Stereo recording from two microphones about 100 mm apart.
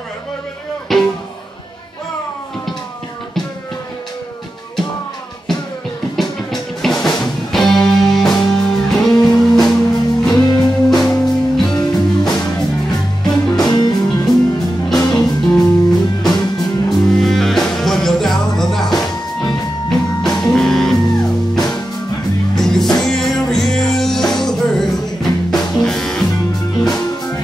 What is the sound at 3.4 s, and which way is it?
Music, centre (ahead or behind).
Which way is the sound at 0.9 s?
Centre (ahead or behind).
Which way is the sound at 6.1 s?
Centre (ahead or behind).